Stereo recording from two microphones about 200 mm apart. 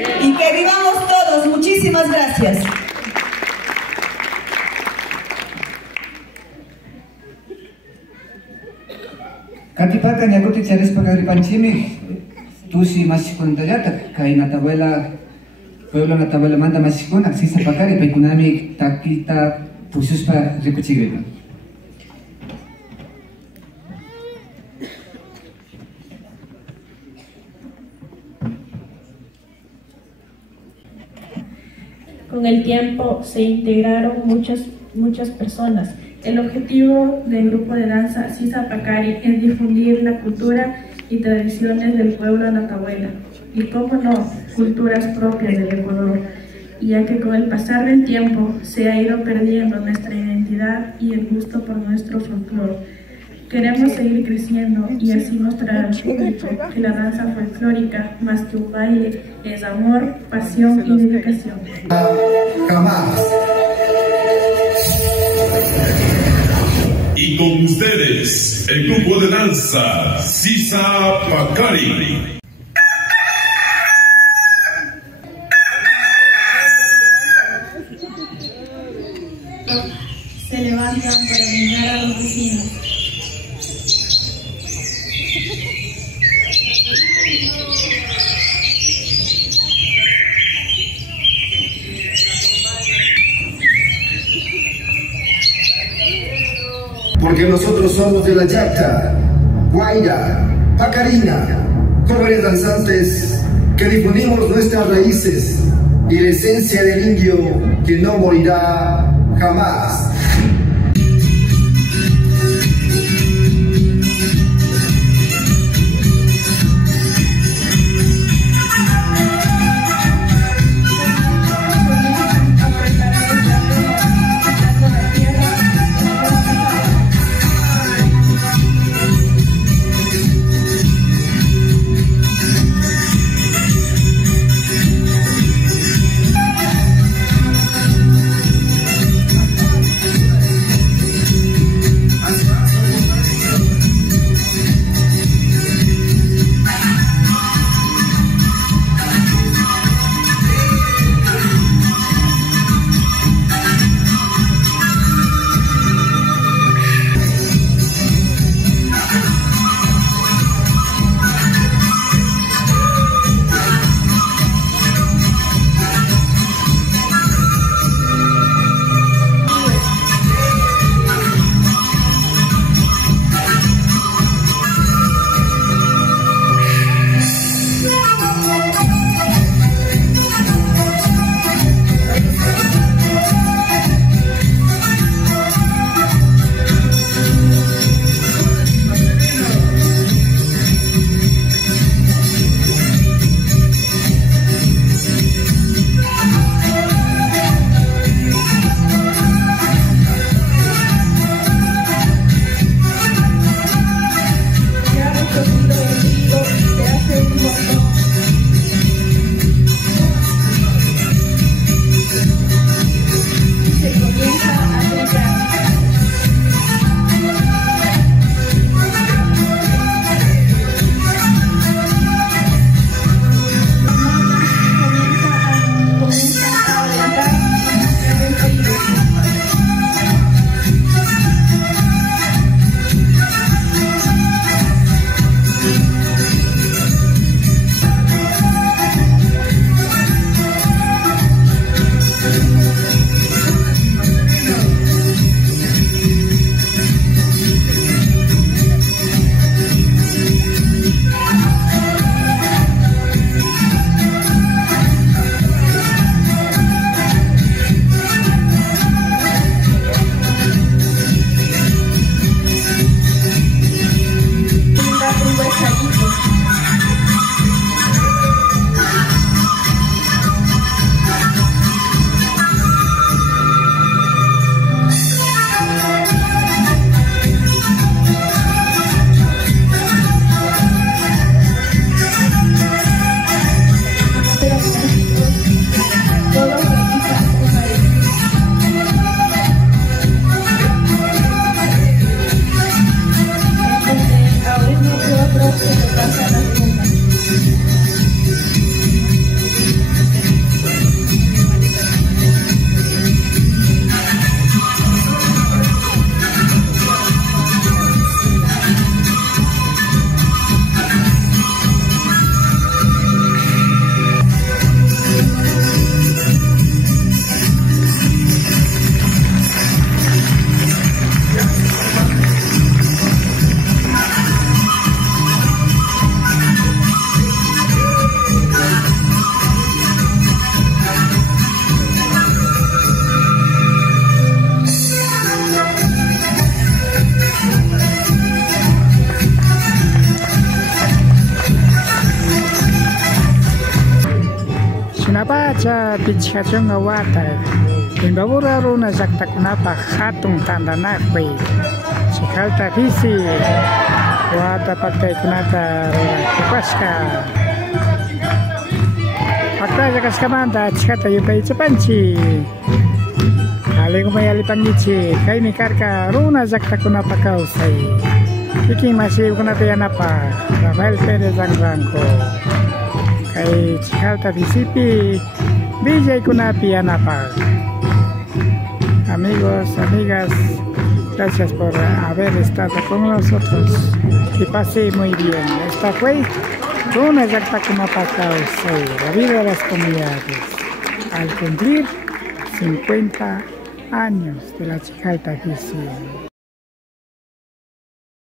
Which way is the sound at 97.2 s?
55° right (ahead or behind).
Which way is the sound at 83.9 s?
30° right (ahead or behind).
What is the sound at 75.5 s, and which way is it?
Chicken, 55° right (ahead or behind).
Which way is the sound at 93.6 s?
60° right (ahead or behind).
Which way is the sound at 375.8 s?
10° left (ahead or behind).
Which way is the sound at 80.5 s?
35° right (ahead or behind).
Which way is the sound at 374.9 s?
10° left (ahead or behind).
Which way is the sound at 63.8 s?
50° right (ahead or behind).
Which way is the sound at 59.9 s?
65° right (ahead or behind).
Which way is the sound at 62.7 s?
55° right (ahead or behind).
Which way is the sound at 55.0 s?
15° right (ahead or behind).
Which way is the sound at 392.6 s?
10° left (ahead or behind).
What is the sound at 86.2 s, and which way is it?
Bird, 35° right (ahead or behind).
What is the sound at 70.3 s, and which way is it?
Music, 50° right (ahead or behind).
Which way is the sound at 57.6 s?
70° right (ahead or behind).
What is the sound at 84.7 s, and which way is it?
Music, 30° right (ahead or behind).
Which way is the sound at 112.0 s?
55° right (ahead or behind).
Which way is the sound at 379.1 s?
10° left (ahead or behind).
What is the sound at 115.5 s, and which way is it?
Music, 55° right (ahead or behind).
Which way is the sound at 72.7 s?
50° right (ahead or behind).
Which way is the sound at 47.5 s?
55° right (ahead or behind).